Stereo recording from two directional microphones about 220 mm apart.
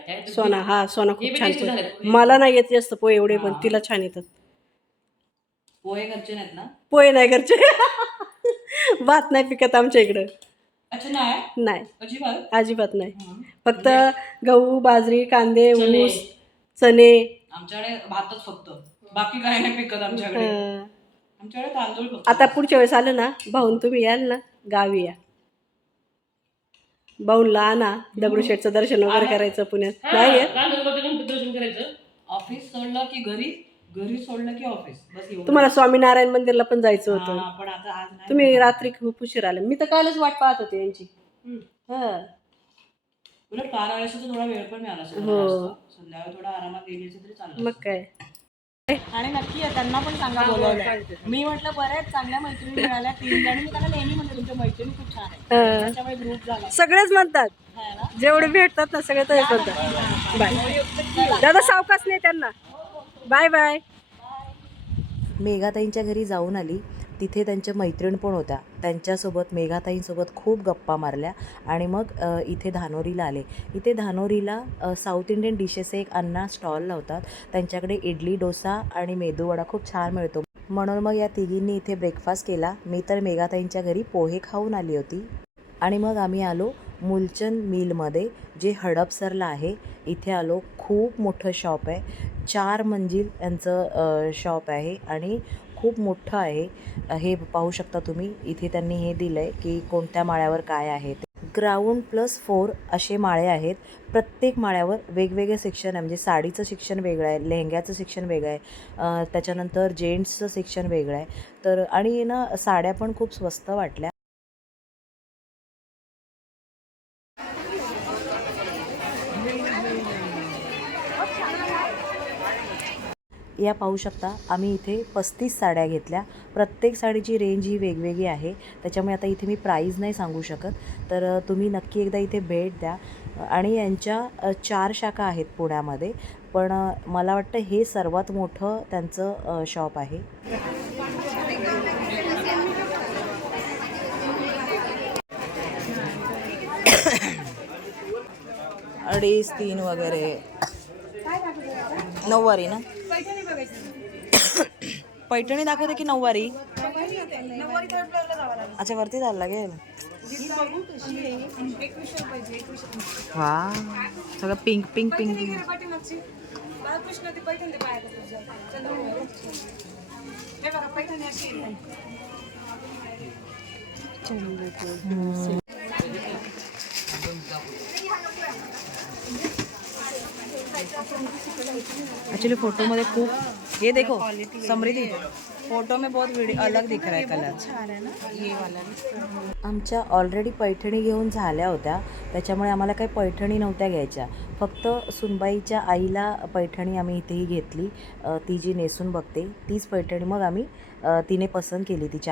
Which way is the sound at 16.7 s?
Centre (ahead or behind).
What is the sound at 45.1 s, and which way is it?
Speech, 5° right (ahead or behind).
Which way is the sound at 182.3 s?
5° right (ahead or behind).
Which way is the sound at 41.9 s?
20° right (ahead or behind).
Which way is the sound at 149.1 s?
10° right (ahead or behind).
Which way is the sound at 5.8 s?
5° right (ahead or behind).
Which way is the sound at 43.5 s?
5° right (ahead or behind).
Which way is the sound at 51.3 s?
10° left (ahead or behind).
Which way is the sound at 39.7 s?
20° right (ahead or behind).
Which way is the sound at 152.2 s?
10° left (ahead or behind).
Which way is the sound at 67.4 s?
10° left (ahead or behind).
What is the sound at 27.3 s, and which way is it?
Speech, 5° right (ahead or behind).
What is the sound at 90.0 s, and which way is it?
A woman's voice, 10° left (ahead or behind).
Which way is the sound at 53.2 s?
15° right (ahead or behind).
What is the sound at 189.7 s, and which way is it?
A woman's voice, 10° left (ahead or behind).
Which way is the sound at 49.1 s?
10° left (ahead or behind).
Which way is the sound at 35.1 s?
5° right (ahead or behind).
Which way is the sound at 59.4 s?
5° left (ahead or behind).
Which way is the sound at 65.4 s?
15° left (ahead or behind).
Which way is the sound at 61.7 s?
10° right (ahead or behind).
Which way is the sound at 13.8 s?
10° right (ahead or behind).